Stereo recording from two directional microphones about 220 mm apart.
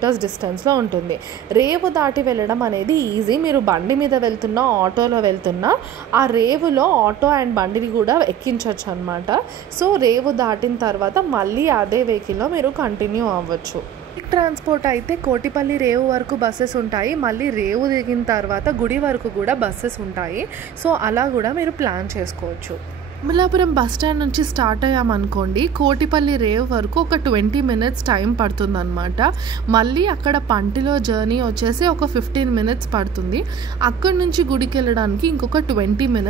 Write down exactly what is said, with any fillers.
డిస్టెన్స్లో ఉంటుంది. రేవు దాటి వెళ్ళడం అనేది ఈజీ. మీరు బండి మీద వెళ్తున్నా ఆటోలో వెళ్తున్నా ఆ రేవులో ఆటో అండ్ బండిని కూడా ఎక్కించవచ్చు అనమాట. సో రేవు దాటిన తర్వాత మళ్ళీ అదే వెహికల్లో మీరు కంటిన్యూ అవ్వచ్చు. పబ్లిక్ ట్రాన్స్పోర్ట్ అయితే కోటిపల్లి రేవు వరకు బస్సెస్ ఉంటాయి. మళ్ళీ రేవు దిగిన తర్వాత గుడి వరకు కూడా బస్సెస్ ఉంటాయి. సో అలా కూడా మీరు ప్లాన్ చేసుకోవచ్చు. అమలాపురం బస్ స్టాండ్ నుంచి స్టార్ట్ అయ్యామనుకోండి, కోటిపల్లి రేవ్ వరకు ఒక ట్వంటీ మినిట్స్ టైం పడుతుందన్నమాట. మళ్ళీ అక్కడ పంటిలో జర్నీ వచ్చేసి ఒక ఫిఫ్టీన్ మినిట్స్ పడుతుంది. అక్కడి నుంచి గుడికి వెళ్ళడానికి ఇంకొక ట్వంటీ మినిట్స్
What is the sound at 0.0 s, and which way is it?
A woman's voice, 20° right (ahead or behind).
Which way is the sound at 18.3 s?
15° right (ahead or behind).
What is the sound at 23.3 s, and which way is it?
A woman's voice, 20° right (ahead or behind).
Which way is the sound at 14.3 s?
20° right (ahead or behind).